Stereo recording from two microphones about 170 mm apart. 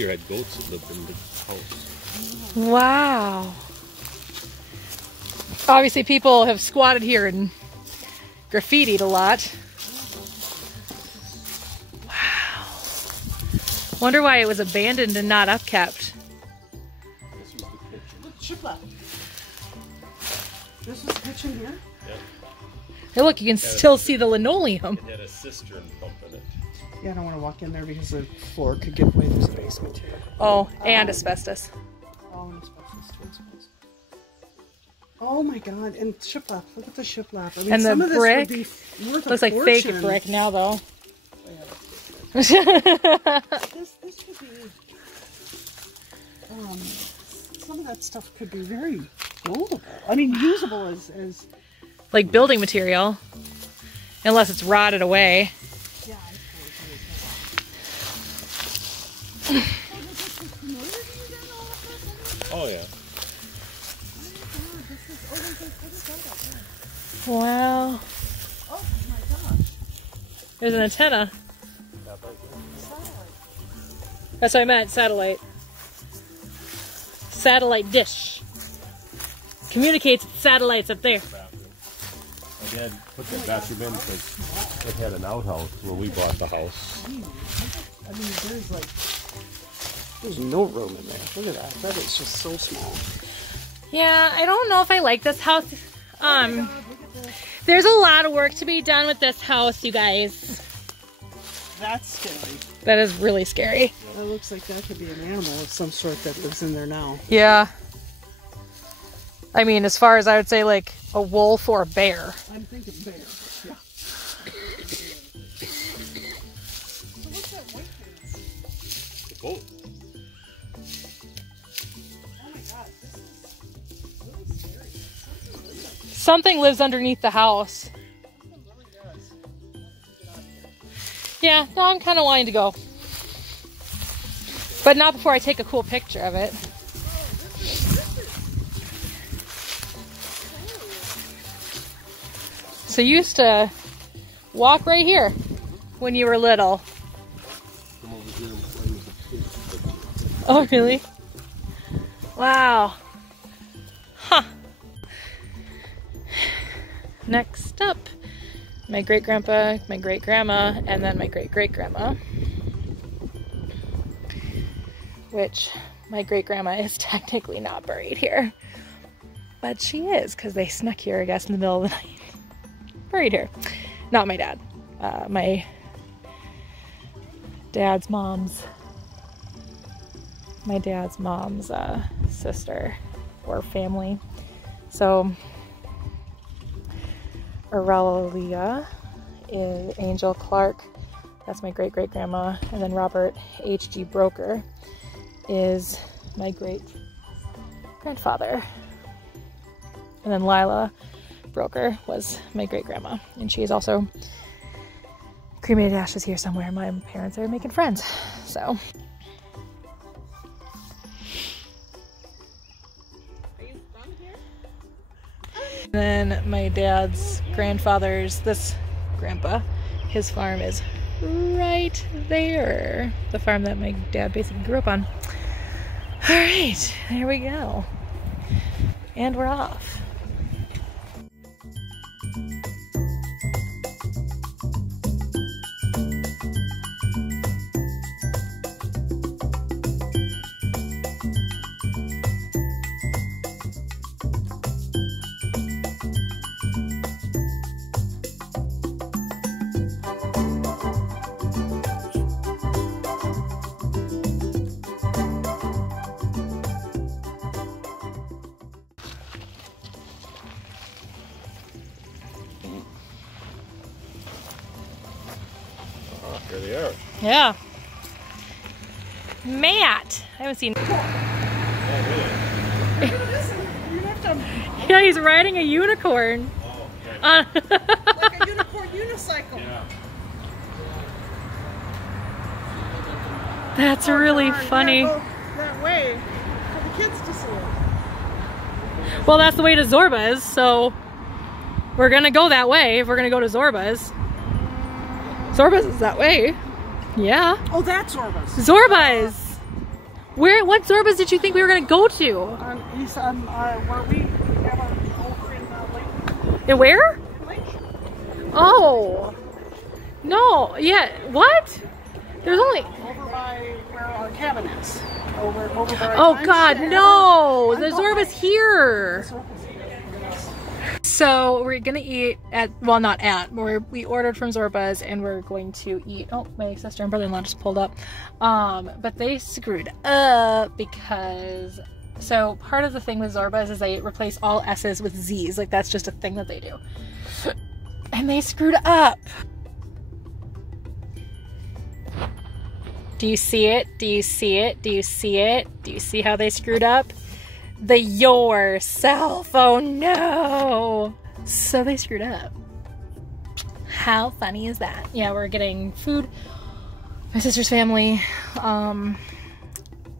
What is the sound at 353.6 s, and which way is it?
A woman's voice, 20° right (ahead or behind).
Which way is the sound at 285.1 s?
20° left (ahead or behind).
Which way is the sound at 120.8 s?
65° right (ahead or behind).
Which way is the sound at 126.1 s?
15° right (ahead or behind).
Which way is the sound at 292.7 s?
Centre (ahead or behind).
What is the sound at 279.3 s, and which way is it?
Speech, 90° right.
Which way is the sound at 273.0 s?
Centre (ahead or behind).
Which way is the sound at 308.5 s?
20° right (ahead or behind).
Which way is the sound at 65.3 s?
15° left (ahead or behind).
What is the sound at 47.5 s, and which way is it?
Speech, 45° right (ahead or behind).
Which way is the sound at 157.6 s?
30° right (ahead or behind).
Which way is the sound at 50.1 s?
5° left (ahead or behind).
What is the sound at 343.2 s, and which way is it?
A woman's voice, 10° left (ahead or behind).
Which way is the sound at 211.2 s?
5° right (ahead or behind).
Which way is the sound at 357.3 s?
25° right (ahead or behind).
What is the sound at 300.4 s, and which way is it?
Speech, 5° left (ahead or behind).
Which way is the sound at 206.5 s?
Centre (ahead or behind).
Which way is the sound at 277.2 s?
Centre (ahead or behind).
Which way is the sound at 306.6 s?
10° right (ahead or behind).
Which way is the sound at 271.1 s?
70° right (ahead or behind).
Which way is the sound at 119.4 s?
30° left (ahead or behind).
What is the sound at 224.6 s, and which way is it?
Speech, 15° right (ahead or behind).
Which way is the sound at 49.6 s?
40° left (ahead or behind).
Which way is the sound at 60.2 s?
Centre (ahead or behind).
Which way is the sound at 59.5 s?
15° right (ahead or behind).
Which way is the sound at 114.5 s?
80° right.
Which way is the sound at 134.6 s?
10° right (ahead or behind).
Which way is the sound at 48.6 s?
15° right (ahead or behind).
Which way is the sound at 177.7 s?
10° right (ahead or behind).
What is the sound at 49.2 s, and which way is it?
Crumpling, centre (ahead or behind).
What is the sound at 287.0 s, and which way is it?
Vehicle, 40° left (ahead or behind).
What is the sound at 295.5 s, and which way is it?
Speech, 5° right (ahead or behind).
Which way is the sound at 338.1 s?
25° right (ahead or behind).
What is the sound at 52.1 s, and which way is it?
Speech, 5° left (ahead or behind).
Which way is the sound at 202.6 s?
5° right (ahead or behind).